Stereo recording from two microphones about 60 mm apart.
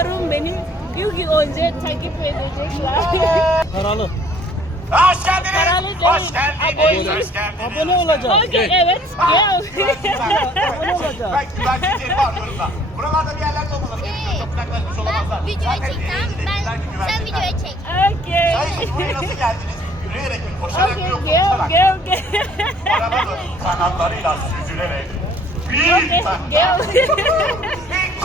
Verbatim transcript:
Beni Yu-Gi-Oh! önce takip edecekler. Paralı. Hoş geldiniz. Paralı hoş geldiniz. Abone, hoş geldiniz. Abone olacağız. Okay, evet. Abone olacağız. Ben güvenlik var yorumda. Buralarda bir yerlerde olmalı. Ben video çekeceğim. Ben sen video çek. Okay. Sayın buraya nasıl geldiniz? Yürüyerek mi? Koşarak mı? Yok koşarak. Gel gel. Arabanın kanatlarıyla süzülerek. Bir tane.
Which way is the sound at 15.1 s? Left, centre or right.
Centre.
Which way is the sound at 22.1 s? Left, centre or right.
Left.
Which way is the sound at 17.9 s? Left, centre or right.
Left.